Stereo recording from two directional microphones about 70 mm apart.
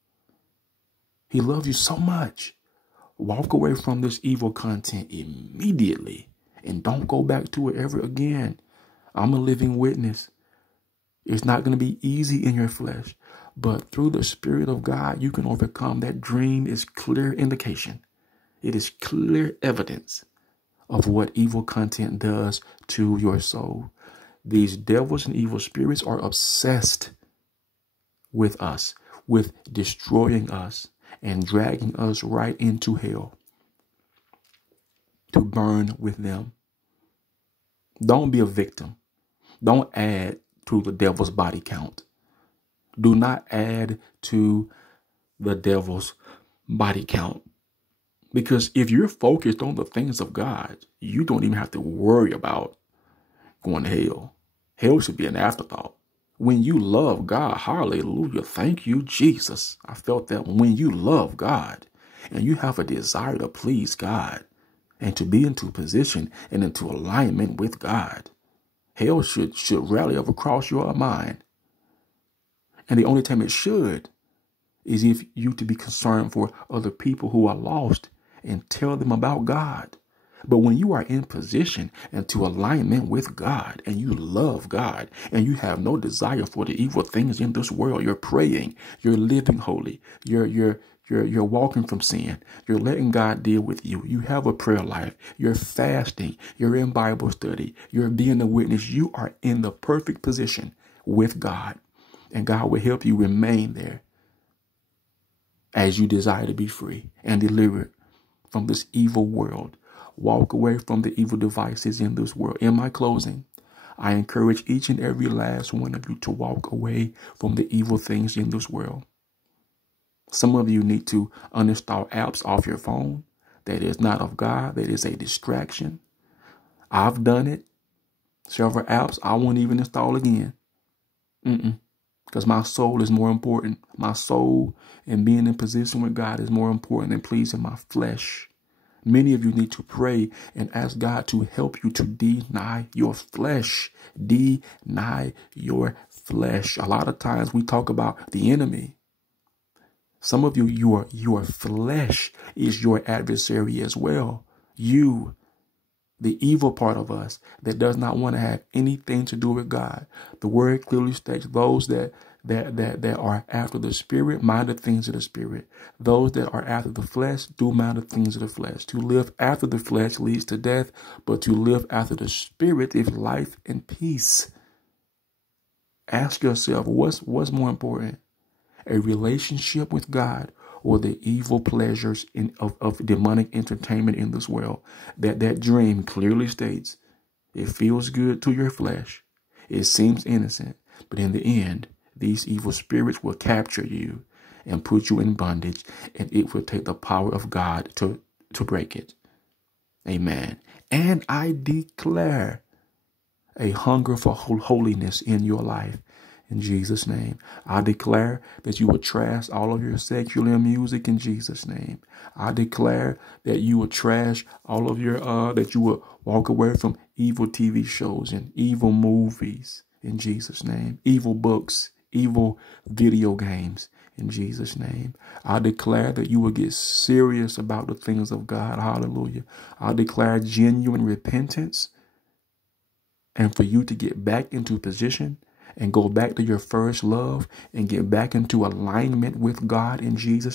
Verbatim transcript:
He loves you so much. Walk away from this evil content immediately and don't go back to it ever again. I'm a living witness. It's not going to be easy in your flesh, but through the Spirit of God, you can overcome. That dream is clear indication. It is clear evidence of what evil content does to your soul. These devils and evil spirits are obsessed with us, with destroying us and dragging us right into hell to burn with them. Don't be a victim. Don't add to the devil's body count. Do not add to the devil's body count. Because if you're focused on the things of God, you don't even have to worry about going to hell. Hell should be an afterthought. When you love God, hallelujah, thank you, Jesus. I felt that when you love God and you have a desire to please God and to be into position and into alignment with God, hell should, should rarely ever cross your mind. And the only time it should is if you to be concerned for other people who are lost and tell them about God. But when you are in position and to alignment with God and you love God and you have no desire for the evil things in this world, you're praying, you're living holy, you're, you're, you're, you're walking from sin, you're letting God deal with you. You have a prayer life, you're fasting, you're in Bible study, you're being a witness. You are in the perfect position with God, and God will help you remain there as you desire to be free and delivered from this evil world. Walk away from the evil devices in this world. In my closing, I encourage each and every last one of you to walk away from the evil things in this world. Some of you need to uninstall apps off your phone that is not of God, that is a distraction. I've done it. Several apps I won't even install again. Mm-mm. Because my soul is more important. My soul and being in position with God is more important than pleasing my flesh. Many of you need to pray and ask God to help you to deny your flesh. Deny your flesh. A lot of times we talk about the enemy. Some of you, your, your flesh is your adversary as well. You, the evil part of us that does not want to have anything to do with God. The word clearly states those that That, that, that are after the spirit, mind the things of the spirit. Those that are after the flesh, do mind the things of the flesh. To live after the flesh leads to death, but to live after the spirit is life and peace. Ask yourself, what's, what's more important? A relationship with God or the evil pleasures in, of, of demonic entertainment in this world? That, that dream clearly states it feels good to your flesh. It seems innocent, but in the end, these evil spirits will capture you and put you in bondage, and it will take the power of God to, to break it. Amen. And I declare a hunger for holiness in your life. In Jesus' name, I declare that you will trash all of your secular music in Jesus' name. I declare that you will trash all of your, uh, that you will walk away from evil T V shows and evil movies in Jesus' name, evil books, evil video games in Jesus' name. I declare that you will get serious about the things of God. Hallelujah. I declare genuine repentance and for you to get back into position and go back to your first love and get back into alignment with God in Jesus' name.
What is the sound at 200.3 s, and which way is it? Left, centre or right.
Speech, centre.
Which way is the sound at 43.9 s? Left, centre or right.
Left.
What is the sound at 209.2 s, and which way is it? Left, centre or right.
Speech, left.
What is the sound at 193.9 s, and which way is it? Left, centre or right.
Speech, left.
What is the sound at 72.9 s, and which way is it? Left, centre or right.
Speech, left.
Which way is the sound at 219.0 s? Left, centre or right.
Left.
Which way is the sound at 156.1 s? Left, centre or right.
Left.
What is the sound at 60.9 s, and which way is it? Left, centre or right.
Speech, left.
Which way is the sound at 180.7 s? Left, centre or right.
Left.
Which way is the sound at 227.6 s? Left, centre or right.
Left.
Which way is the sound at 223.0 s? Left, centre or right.
Left.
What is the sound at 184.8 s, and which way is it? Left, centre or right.
Speech, left.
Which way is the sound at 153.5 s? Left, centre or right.
Left.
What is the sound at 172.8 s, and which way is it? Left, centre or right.
Speech, left.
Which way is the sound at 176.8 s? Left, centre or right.
Left.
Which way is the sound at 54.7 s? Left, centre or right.
Left.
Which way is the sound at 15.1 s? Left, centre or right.
Left.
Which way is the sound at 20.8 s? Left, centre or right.
Left.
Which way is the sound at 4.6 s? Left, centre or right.
Left.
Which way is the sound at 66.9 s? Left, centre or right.
Left.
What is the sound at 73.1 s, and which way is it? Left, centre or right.
Speech, left.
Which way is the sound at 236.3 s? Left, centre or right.
Left.